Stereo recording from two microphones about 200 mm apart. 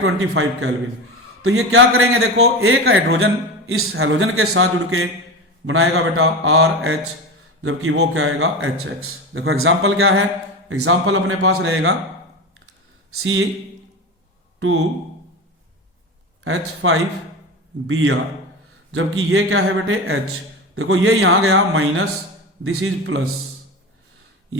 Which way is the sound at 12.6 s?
90° right.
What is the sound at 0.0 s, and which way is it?
A man's voice, 90° right.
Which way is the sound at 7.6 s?
80° right.